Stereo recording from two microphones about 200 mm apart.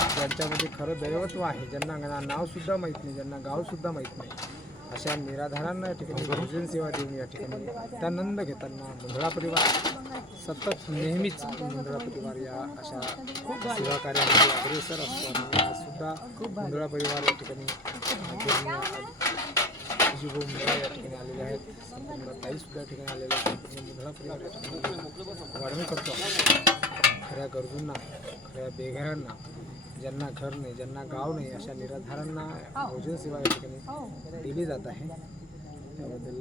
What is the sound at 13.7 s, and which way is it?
Speech, 20° left (ahead or behind).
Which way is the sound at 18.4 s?
15° left (ahead or behind).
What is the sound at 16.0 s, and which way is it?
Speech, centre (ahead or behind).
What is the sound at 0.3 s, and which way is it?
Speech, 10° left (ahead or behind).